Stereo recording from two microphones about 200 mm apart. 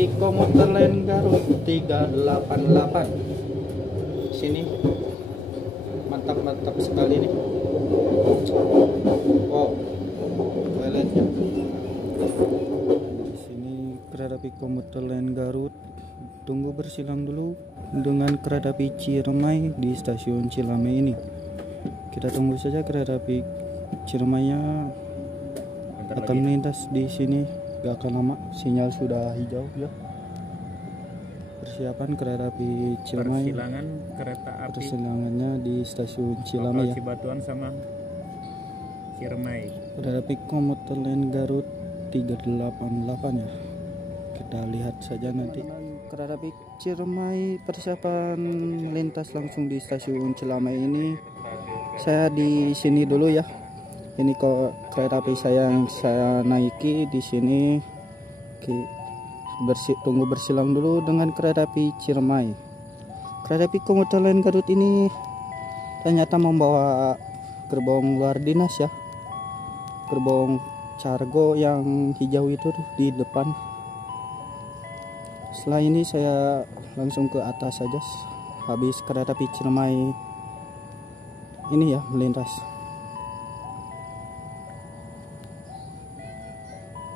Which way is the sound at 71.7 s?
20° right (ahead or behind).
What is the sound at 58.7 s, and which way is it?
Speech, 25° right (ahead or behind).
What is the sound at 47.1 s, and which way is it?
Speech, 45° right (ahead or behind).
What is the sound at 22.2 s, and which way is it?
Speech, 75° right (ahead or behind).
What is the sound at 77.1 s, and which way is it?
Speech, 45° right (ahead or behind).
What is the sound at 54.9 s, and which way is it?
Speech, 45° right (ahead or behind).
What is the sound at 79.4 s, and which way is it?
Speech, 45° right (ahead or behind).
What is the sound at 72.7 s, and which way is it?
Speech, 45° right (ahead or behind).